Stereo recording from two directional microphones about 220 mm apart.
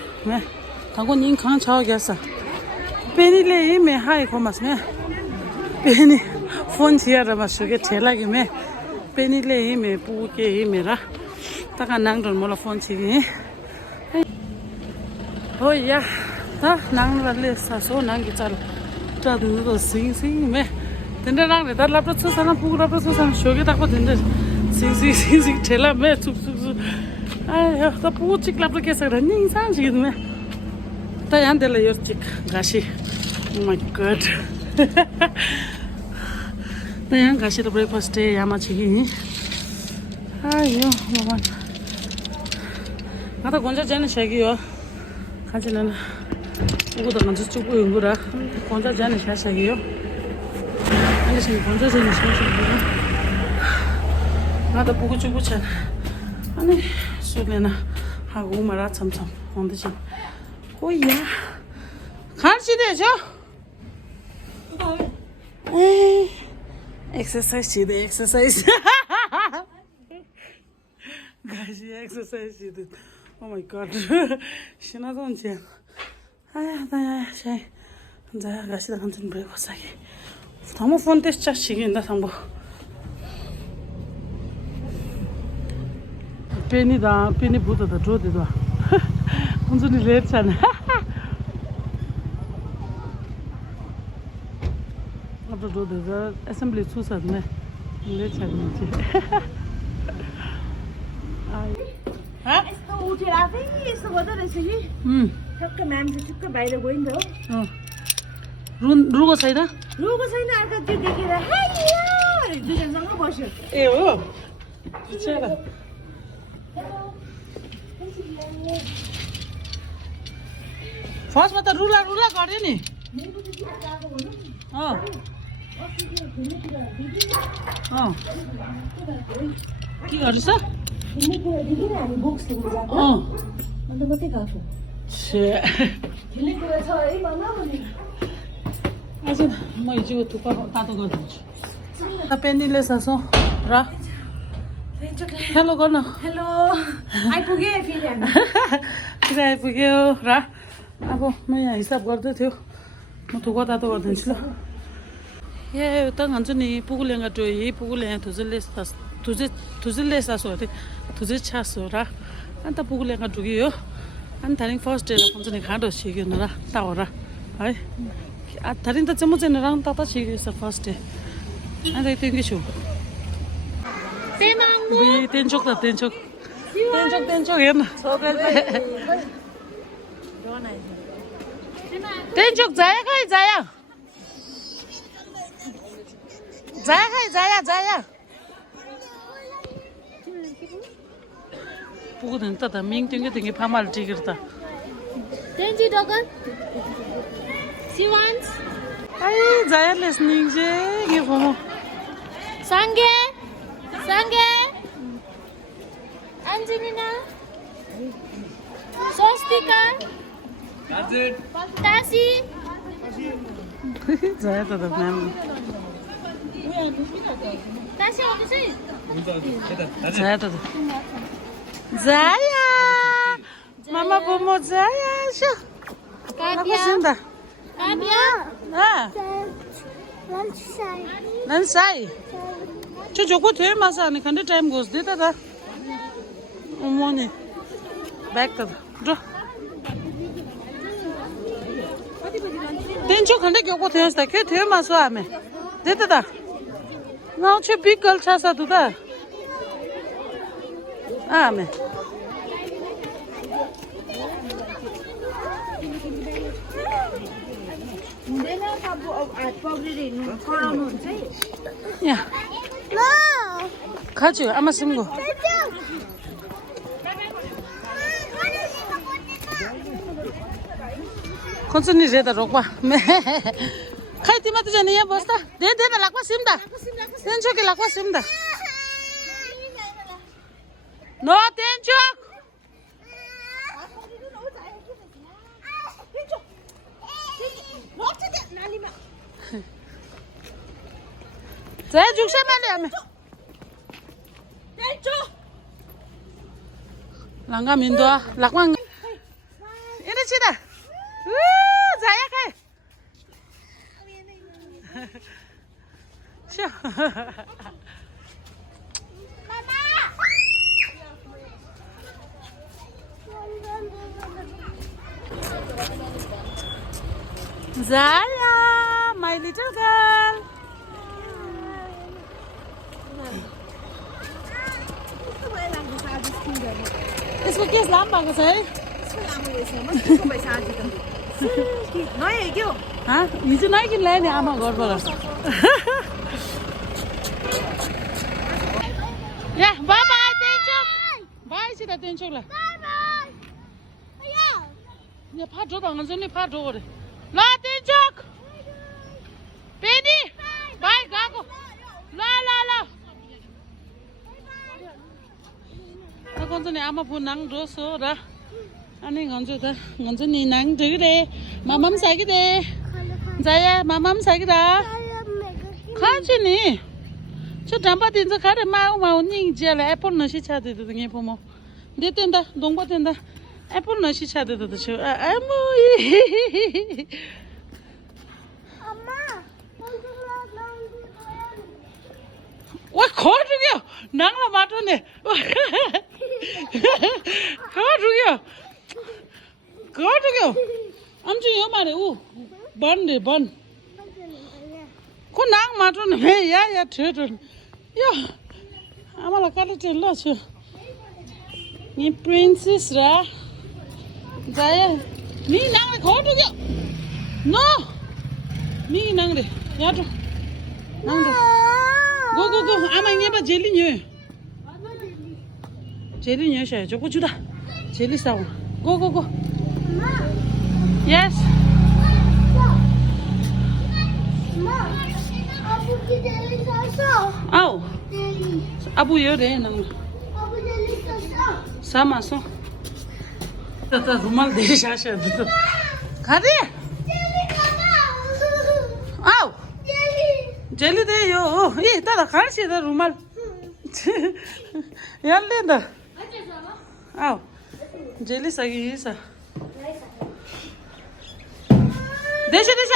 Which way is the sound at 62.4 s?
Centre (ahead or behind).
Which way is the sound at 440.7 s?
10° right (ahead or behind).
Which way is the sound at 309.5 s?
30° right (ahead or behind).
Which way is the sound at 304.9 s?
10° right (ahead or behind).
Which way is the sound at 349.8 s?
Centre (ahead or behind).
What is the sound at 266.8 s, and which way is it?
Clip-clop, 45° right (ahead or behind).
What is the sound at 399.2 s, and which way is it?
Speech, 25° left (ahead or behind).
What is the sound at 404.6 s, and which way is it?
A woman's voice, 25° left (ahead or behind).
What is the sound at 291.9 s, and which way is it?
Speech, 10° right (ahead or behind).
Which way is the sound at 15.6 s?
10° right (ahead or behind).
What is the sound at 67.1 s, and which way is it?
A woman's voice, 5° left (ahead or behind).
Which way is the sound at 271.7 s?
15° right (ahead or behind).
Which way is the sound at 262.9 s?
15° right (ahead or behind).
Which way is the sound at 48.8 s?
10° left (ahead or behind).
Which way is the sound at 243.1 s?
30° right (ahead or behind).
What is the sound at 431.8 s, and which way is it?
Speech, centre (ahead or behind).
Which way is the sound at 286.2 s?
25° right (ahead or behind).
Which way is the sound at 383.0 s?
Centre (ahead or behind).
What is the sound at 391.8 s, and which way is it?
A woman's voice, 20° left (ahead or behind).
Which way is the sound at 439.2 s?
15° right (ahead or behind).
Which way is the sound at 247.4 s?
10° right (ahead or behind).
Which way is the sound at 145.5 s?
25° left (ahead or behind).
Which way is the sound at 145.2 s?
5° left (ahead or behind).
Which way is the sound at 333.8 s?
5° right (ahead or behind).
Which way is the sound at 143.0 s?
15° left (ahead or behind).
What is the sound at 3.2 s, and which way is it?
Speech, 10° right (ahead or behind).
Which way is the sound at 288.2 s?
45° right (ahead or behind).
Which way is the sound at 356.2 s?
5° left (ahead or behind).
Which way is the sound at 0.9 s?
20° right (ahead or behind).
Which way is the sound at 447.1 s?
5° right (ahead or behind).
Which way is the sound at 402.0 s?
30° right (ahead or behind).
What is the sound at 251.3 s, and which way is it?
Speech, 10° right (ahead or behind).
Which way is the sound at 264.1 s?
20° right (ahead or behind).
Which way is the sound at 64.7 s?
25° right (ahead or behind).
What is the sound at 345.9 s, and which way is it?
A woman's voice, centre (ahead or behind).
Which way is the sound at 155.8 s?
Centre (ahead or behind).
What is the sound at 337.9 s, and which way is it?
Vehicle, 45° right (ahead or behind).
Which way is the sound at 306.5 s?
10° right (ahead or behind).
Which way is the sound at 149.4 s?
10° left (ahead or behind).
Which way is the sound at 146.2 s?
Centre (ahead or behind).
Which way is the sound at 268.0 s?
Centre (ahead or behind).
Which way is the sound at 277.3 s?
15° right (ahead or behind).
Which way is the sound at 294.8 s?
20° right (ahead or behind).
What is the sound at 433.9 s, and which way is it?
Speech, 5° right (ahead or behind).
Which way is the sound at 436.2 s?
15° right (ahead or behind).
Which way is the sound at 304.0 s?
45° right (ahead or behind).